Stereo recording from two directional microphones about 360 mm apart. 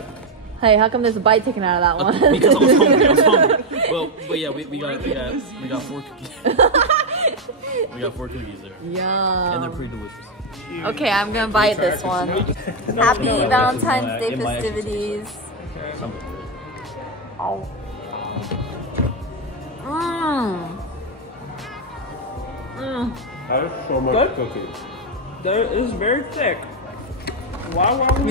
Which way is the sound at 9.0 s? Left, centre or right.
Centre.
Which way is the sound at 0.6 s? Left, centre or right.
Centre.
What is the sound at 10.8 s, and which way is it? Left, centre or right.
Speech, centre.